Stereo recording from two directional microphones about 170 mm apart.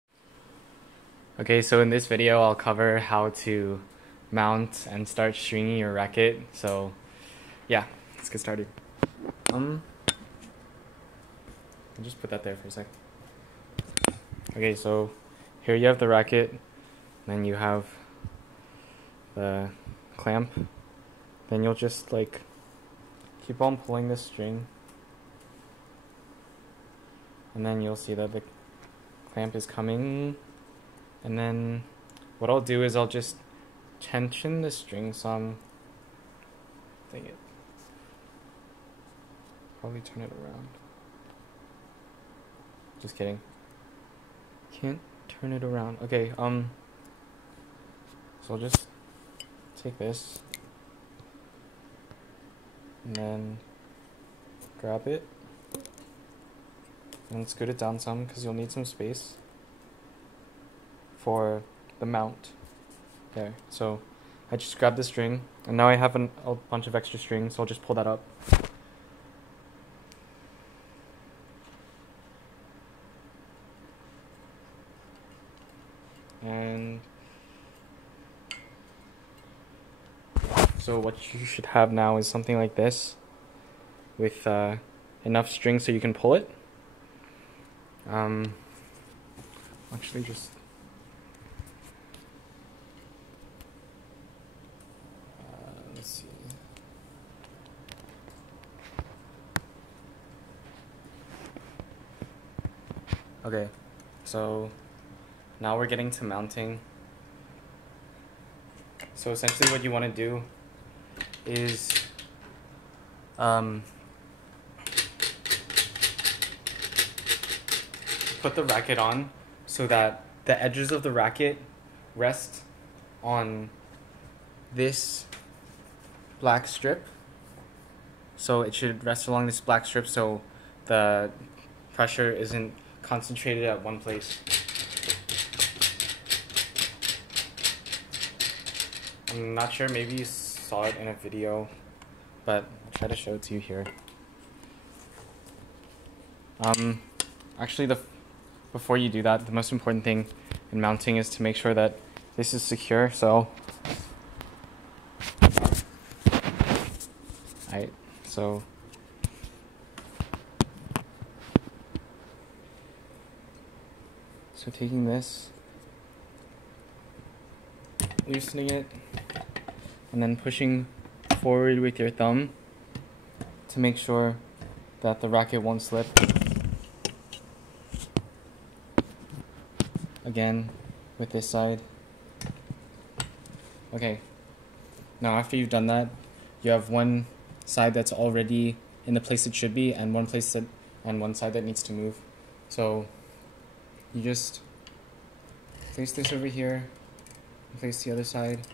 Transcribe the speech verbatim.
Okay, so in this video I'll cover how to mount and start stringing your racket. So yeah, let's get started. Um, I'll just put that there for a sec. Okay, so here you have the racket, then you have the clamp. Then you'll just like keep on pulling this string, and then you'll see that the clamp is coming. And then what I'll do is I'll just tension the string some. Dang it. Probably turn it around. Just kidding. Can't turn it around. Okay, um, so I'll just take this and then grab it and scoot it down some because you'll need some space for the mount there. So I just grabbed the string and now I have an, a bunch of extra string, so I'll just pull that up. And so what you should have now is something like this with uh, enough string so you can pull it. Um, actually just Okay, so now we're getting to mounting. So essentially what you want to do is um, put the racket on so that the edges of the racket rest on this black strip. So it should rest along this black strip so the pressure isn't concentrated at one place. I'm not sure, maybe you saw it in a video, but I'll try to show it to you here. Um, actually, the before you do that, the most important thing in mounting is to make sure that this is secure. So, alright, so. So taking this, loosening it, and then pushing forward with your thumb to make sure that the racket won't slip. Again, with this side. Okay, now after you've done that, you have one side that's already in the place it should be, and one place that, and one side that needs to move. So you just place this over here, and place the other side.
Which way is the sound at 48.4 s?
10° right (ahead or behind).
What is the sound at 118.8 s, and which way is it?
Speech, 50° left (ahead or behind).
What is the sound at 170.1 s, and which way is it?
Speech, 25° left (ahead or behind).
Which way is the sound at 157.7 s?
15° right (ahead or behind).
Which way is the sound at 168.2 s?
35° left (ahead or behind).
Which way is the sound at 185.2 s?
40° left (ahead or behind).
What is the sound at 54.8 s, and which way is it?
Speech, 10° left (ahead or behind).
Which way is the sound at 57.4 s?
10° left (ahead or behind).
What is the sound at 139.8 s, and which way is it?
Speech, 50° left (ahead or behind).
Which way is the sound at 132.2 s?
40° left (ahead or behind).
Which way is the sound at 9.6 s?
25° left (ahead or behind).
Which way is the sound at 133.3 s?
50° left (ahead or behind).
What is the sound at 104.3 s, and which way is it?
Speech, 35° left (ahead or behind).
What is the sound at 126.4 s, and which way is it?
Speech, 30° left (ahead or behind).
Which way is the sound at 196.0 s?
65° left (ahead or behind).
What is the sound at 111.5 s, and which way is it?
Speech, 45° left (ahead or behind).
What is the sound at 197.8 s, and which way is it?
Speech, 50° left (ahead or behind).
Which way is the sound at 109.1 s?
55° left (ahead or behind).